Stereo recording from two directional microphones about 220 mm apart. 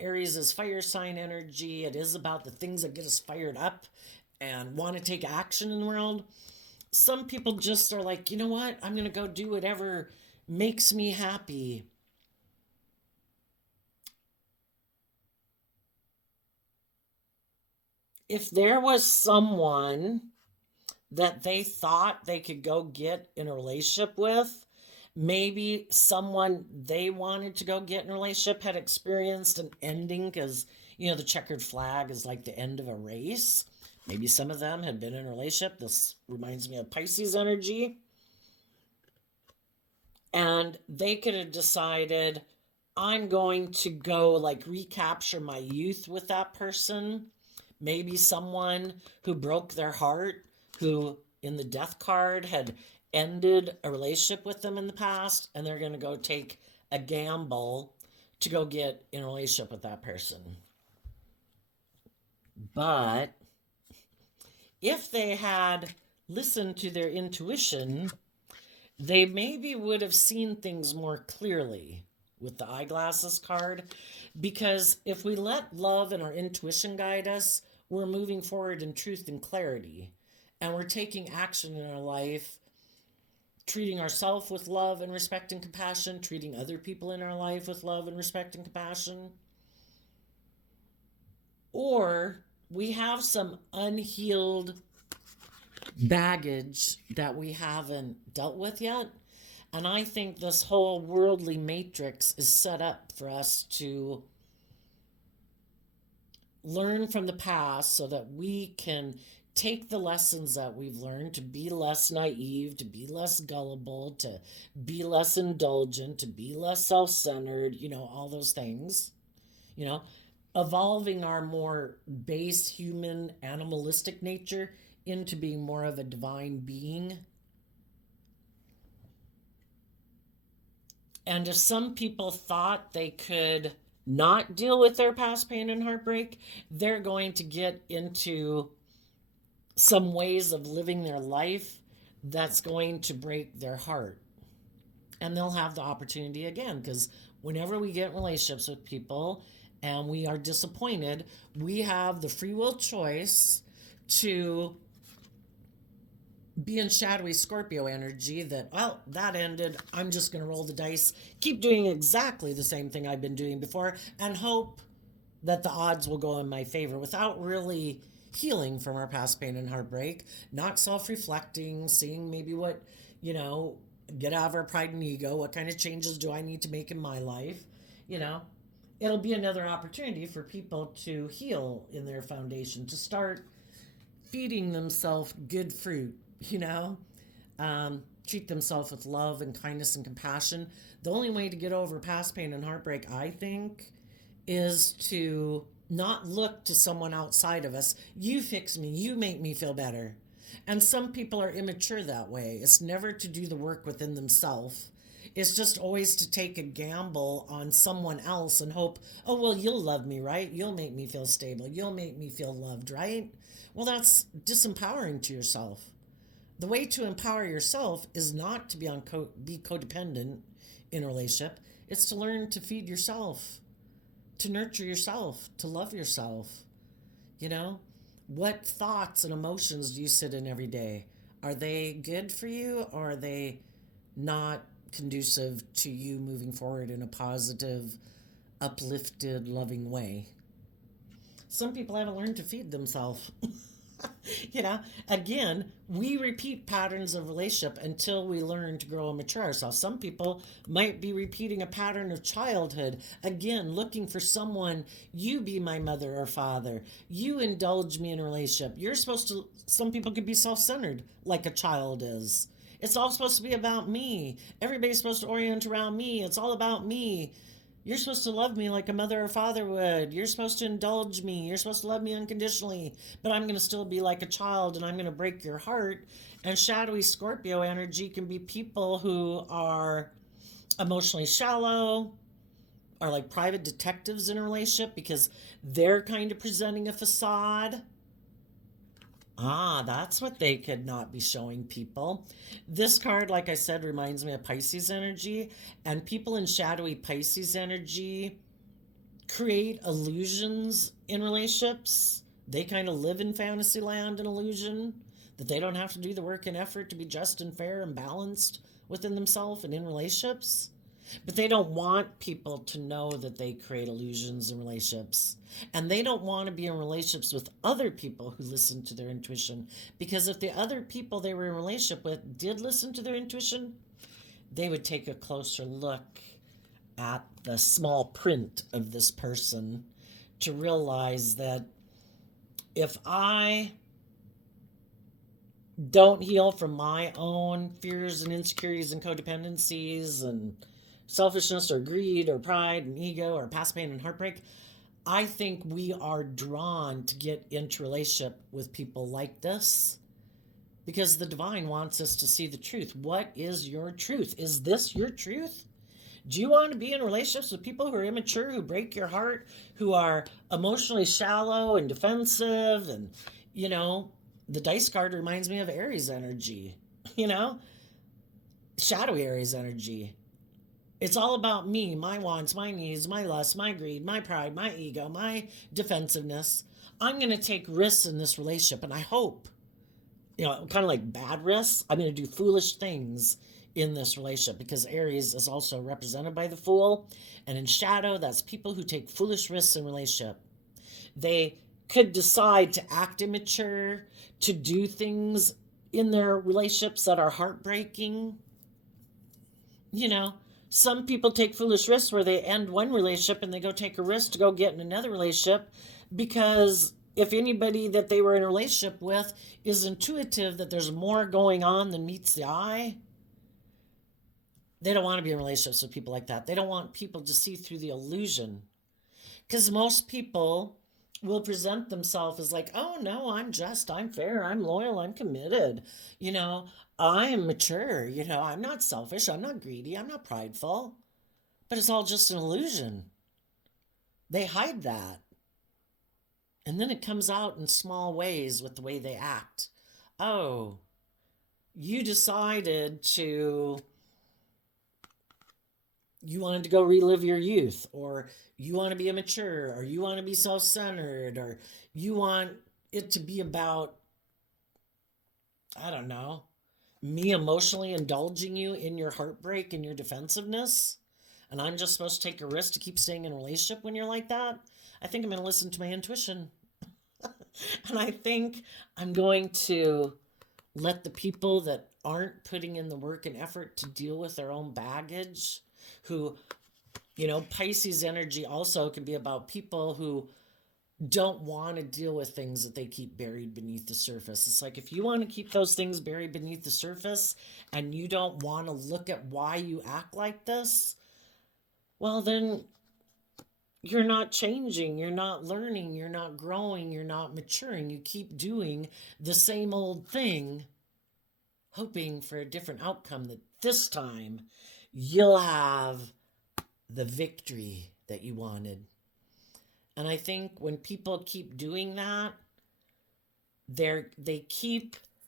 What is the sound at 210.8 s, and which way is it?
Speech, 35° right (ahead or behind).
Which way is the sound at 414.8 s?
30° right (ahead or behind).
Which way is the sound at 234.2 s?
40° right (ahead or behind).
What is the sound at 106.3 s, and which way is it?
Speech, 30° right (ahead or behind).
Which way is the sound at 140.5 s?
30° right (ahead or behind).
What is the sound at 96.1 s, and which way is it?
Speech, 40° right (ahead or behind).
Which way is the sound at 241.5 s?
35° right (ahead or behind).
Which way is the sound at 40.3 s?
30° right (ahead or behind).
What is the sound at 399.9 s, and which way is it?
A woman's voice, 30° right (ahead or behind).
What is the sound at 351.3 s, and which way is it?
Speech, 35° right (ahead or behind).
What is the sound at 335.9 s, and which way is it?
Speech, 25° right (ahead or behind).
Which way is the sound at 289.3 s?
30° right (ahead or behind).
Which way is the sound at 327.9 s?
25° right (ahead or behind).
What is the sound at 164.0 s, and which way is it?
Speech, 35° right (ahead or behind).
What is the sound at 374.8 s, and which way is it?
Speech, 30° right (ahead or behind).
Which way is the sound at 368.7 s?
30° right (ahead or behind).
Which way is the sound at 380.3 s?
30° right (ahead or behind).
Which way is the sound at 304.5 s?
30° right (ahead or behind).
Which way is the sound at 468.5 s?
30° right (ahead or behind).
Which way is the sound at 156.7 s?
40° right (ahead or behind).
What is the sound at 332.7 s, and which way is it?
Speech, 30° right (ahead or behind).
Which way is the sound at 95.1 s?
10° left (ahead or behind).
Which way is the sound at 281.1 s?
30° right (ahead or behind).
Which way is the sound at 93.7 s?
30° right (ahead or behind).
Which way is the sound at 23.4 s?
30° right (ahead or behind).